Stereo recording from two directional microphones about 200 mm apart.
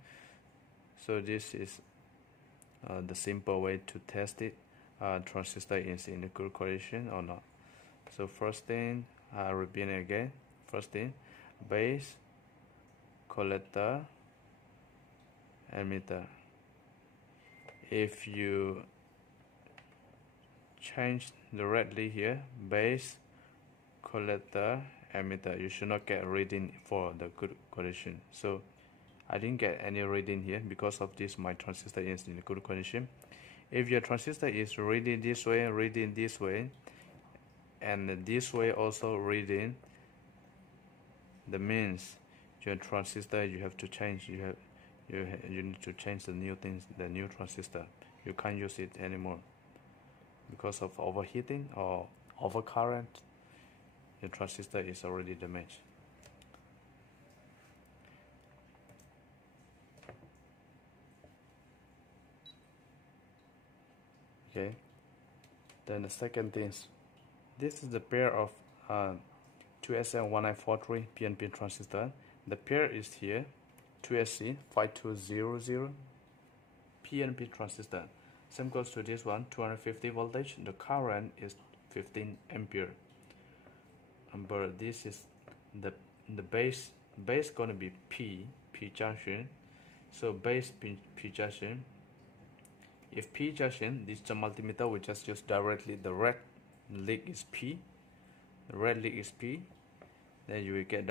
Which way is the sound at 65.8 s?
30° left (ahead or behind).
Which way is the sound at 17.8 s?
35° left (ahead or behind).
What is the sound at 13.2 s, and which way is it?
Speech, 35° left (ahead or behind).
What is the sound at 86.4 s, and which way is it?
Speech, 30° left (ahead or behind).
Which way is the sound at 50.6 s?
40° left (ahead or behind).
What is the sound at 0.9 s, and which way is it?
Speech, 40° left (ahead or behind).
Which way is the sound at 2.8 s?
40° left (ahead or behind).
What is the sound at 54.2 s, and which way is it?
Speech, 35° left (ahead or behind).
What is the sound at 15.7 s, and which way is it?
Speech, 35° left (ahead or behind).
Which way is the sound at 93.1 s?
30° left (ahead or behind).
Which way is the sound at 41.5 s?
40° left (ahead or behind).